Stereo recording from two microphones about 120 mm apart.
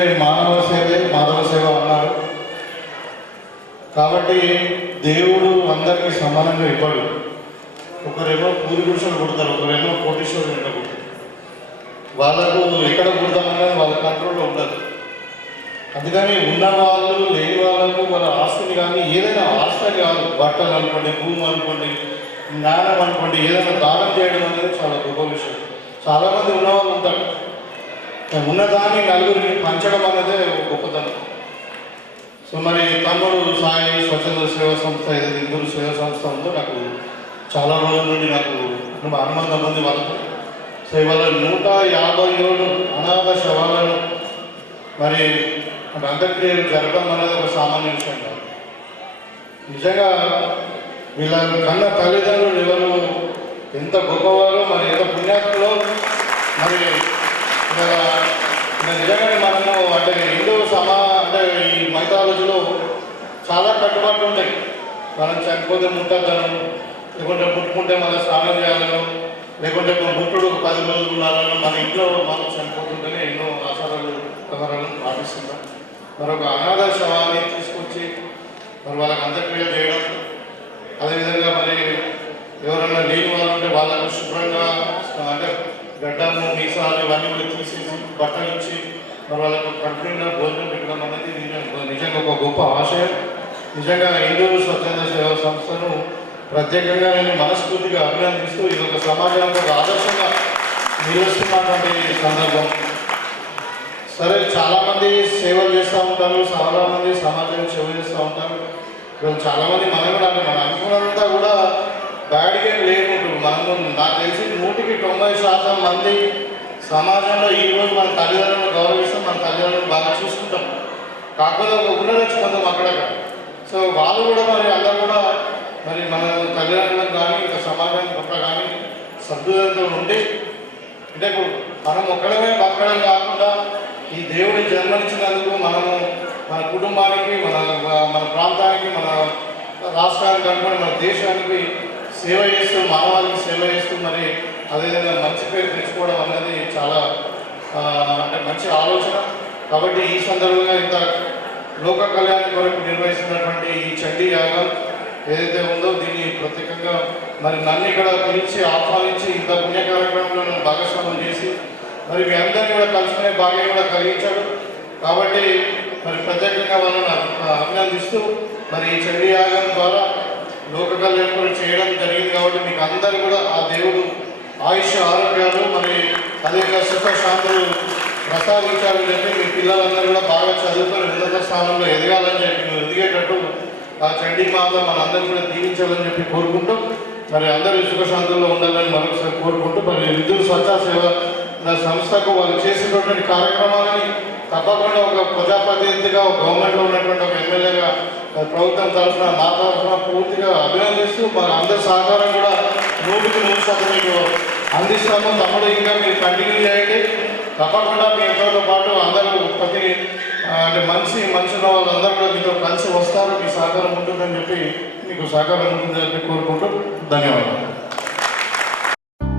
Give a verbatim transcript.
మానవ సేవే మాధవ సేవ అన్నారు కాబట్టి దేవుడు అందరికీ సమానంగా ఇవ్వడు. ఒకరేమో పూరి పురుషులు పుడతారు, ఒకరేమో కోటీశ్వరులు ఎండ పుడతారు. వాళ్ళకు ఎక్కడ పుడతామన్నా వాళ్ళ కంట్రోల్లో ఉండదు. అందుకని ఉన్న వాళ్ళు లేని వాళ్ళకు వాళ్ళ ఆస్తిని కానీ ఏదైనా ఆస్తి కాదు, బట్టలు అనుకోండి, భూమి అనుకోండి, జ్ఞానం అనుకోండి, ఏదైనా దానం చేయడం అనేది చాలా గొప్ప విషయం. చాలామంది ఉన్నవాళ్ళు ఉంటారు, ఉన్నదాన్ని నలుగురిని పంచడం అనేది గొప్పతనం. సో మరి తమ్ముడు సాయి స్వచ్ఛంద సేవా సంస్థ ఏదైతే ఇందూరు సేవా సంస్థ ఉందో నాకు చాలా రోజుల నుండి నాకు అనుబంధం ఉంది వాళ్ళతో. సో ఇవాళ నూట యాభై ఏడు అనాథ శవాలను మరి అంత్యక్రియలు జరగడం అనేది ఒక సామాన్య విషయం కాదు. నిజంగా వీళ్ళ కన్న తల్లిదండ్రులు ఎవరు ఎంత గొప్పవారో మరి ఎంత పుణ్యాత్మలో మరి నిజంగానే మనము అంటే హిందూ సమా అంటే ఈ మైథాలజీలో చాలా కట్టుబాట్లు ఉంటాయి. మనం చనిపోతే ముట్టద్దను, లేకుంటే ముట్టుకుంటే మనం స్నానం చేయాలను, లేకుంటే ముట్టుడు పది రోజులు ఉండాలను, మన ఇంట్లో మనం చనిపోతుంటేనే ఎన్నో ఆచారాలు వ్యవహారాలను పాటిస్తున్నాం. మరొక అనాథ శవాన్ని తీసుకొచ్చి మరి వాళ్ళకి అంత్యక్రియ చేయడం, అదేవిధంగా మరి ఎవరైనా లేని వాళ్ళు ఉంటే వాళ్ళకు శుభ్రంగా అంటే గడ్డము మీసాలు ఇవన్నీ కూడా తీసేసి బట్టలు ఇచ్చి మరి వాళ్ళకు కంటిన్యూగా భోజనం పెట్టడం అనేది నిజంగా ఒక గొప్ప ఆశయం. నిజంగా ఇందూరు స్వచ్ఛంద సేవా సంస్థను ప్రత్యేకంగా నేను మనస్ఫూర్తిగా అభినందిస్తూ ఇది ఒక సమాజానికి ఒక ఆదర్శంగా నిలుస్తున్నటువంటి సందర్భం. సరే, చాలామంది సేవలు చేస్తూ ఉంటారు, చాలామంది సమాజానికి సేవ చేస్తూ ఉంటారు. చాలామంది మనం కూడా అంటే మన అనుకున్నంతా కూడా బ్యాడ్గా లేకుంటారు. మనము నాకు తెలిసి నూటికి తొంభై శాతం మంది సమాజంలో ఈరోజు మన తల్లిదండ్రులను గౌరవిస్తాం, మన తల్లిదండ్రులను బాగా చూసుకుంటాం. కాకపోతే ఒక ఉండదచ్చుకుందాం అక్కడక్కడ. సో వాళ్ళు కూడా మరి అందరూ కూడా మరి మన తల్లిదండ్రులకు కానీ ఇంకా సమాజానికి పట్ల కానీ సద్దుదలతో ఉండి అంటే ఇప్పుడు మనం ఒక్కడమే బతకడం కాకుండా ఈ దేవుడి జన్మనిచ్చినందుకు మనము మన కుటుంబానికి, మన మన ప్రాంతానికి, మన రాష్ట్రానికి అనుకుని మన దేశానికి సేవ చేస్తూ మానవాళికి సేవ చేస్తూ మరి అదేవిధంగా మంచి పేరు తెచ్చుకోవడం అనేది చాలా అంటే మంచి ఆలోచన. కాబట్టి ఈ సందర్భంగా ఇంత లోక కళ్యాణం కొరకు నిర్వహిస్తున్నటువంటి ఈ చండీ యాగం ఏదైతే ఉందో దీన్ని ప్రత్యేకంగా మరి నన్ను ఇక్కడ పిలిచి ఆహ్వానించి ఇంత పుణ్య కార్యక్రమంలో నన్ను భాగస్వామ్యం చేసి మరి మీ అందరినీ కూడా కలుసుకునే భాగ్యం కూడా కలిగించాడు. కాబట్టి మరి ప్రత్యేకంగా వాళ్ళని అభినందిస్తూ మరి ఈ చండీ యాగం ద్వారా లోక కళ్యాణం కూడా చేయడం జరిగింది. కాబట్టి మీకు అందరూ కూడా ఆ దేవుడు ఆయుష్ ఆరోగ్యాలు మరి అదే సుఖ శాంతులు ప్రసాదించాలని చెప్పి మీ పిల్లలందరూ కూడా బాగా చదువుకొని ఉన్నత స్థానంలో ఎదగాలని చెప్పి మీరు ఎదిగేటట్టు ఆ చండీ మాత మనందరూ కూడా దీవించాలని చెప్పి కోరుకుంటూ మరి అందరూ సుఖశాంతుల్లో ఉండాలని మరొకసారి కోరుకుంటూ మరి ఇందూరు స్వచ్ఛ సేవ సంస్థకు వాళ్ళు చేసినటువంటి కార్యక్రమాలని తప్పకుండా ఒక ప్రజాప్రతినిధిగా ఒక గవర్నమెంట్లో ఉన్నటువంటి ఒక ఎమ్మెల్యేగా ప్రభుత్వం తరఫున నా తరఫున పూర్తిగా అభినందిస్తూ మరి అందరి సహకారం కూడా నూటికి నూరు శాతం మీకు అందిస్తాము. తమ్ముడు ఇంకా మీరు కంటిన్యూ చేయండి. తప్పకుండా మీ అందరితో పాటు అందరూ ప్రతి అంటే మనిషి మనుషుల వాళ్ళందరూ కూడా మీతో కలిసి వస్తారు, మీ సహకారం ఉంటుందని చెప్పి మీకు సహకారం ఉంటుందని చెప్పి కోరుకుంటూ ధన్యవాదాలు.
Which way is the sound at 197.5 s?
15° left (ahead or behind).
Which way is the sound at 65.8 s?
15° left (ahead or behind).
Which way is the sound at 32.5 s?
15° left (ahead or behind).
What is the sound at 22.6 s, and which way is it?
A man's voice, 15° left (ahead or behind).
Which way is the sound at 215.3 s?
15° left (ahead or behind).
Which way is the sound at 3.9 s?
15° left (ahead or behind).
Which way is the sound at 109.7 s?
15° left (ahead or behind).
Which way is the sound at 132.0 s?
15° left (ahead or behind).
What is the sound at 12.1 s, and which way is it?
Speech, 15° left (ahead or behind).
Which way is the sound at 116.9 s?
10° left (ahead or behind).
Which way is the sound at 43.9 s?
15° left (ahead or behind).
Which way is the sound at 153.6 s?
15° left (ahead or behind).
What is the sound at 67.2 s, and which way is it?
A man's voice, 15° left (ahead or behind).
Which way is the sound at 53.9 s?
15° left (ahead or behind).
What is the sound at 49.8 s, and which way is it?
A man's voice, 15° left (ahead or behind).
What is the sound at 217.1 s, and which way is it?
A man's voice, 15° left (ahead or behind).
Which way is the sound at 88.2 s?
15° left (ahead or behind).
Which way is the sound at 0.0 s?
15° left (ahead or behind).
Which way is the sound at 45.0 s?
15° left (ahead or behind).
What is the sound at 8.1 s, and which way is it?
Speech, 15° left (ahead or behind).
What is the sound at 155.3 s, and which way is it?
A man's voice, 15° left (ahead or behind).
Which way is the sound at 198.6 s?
15° left (ahead or behind).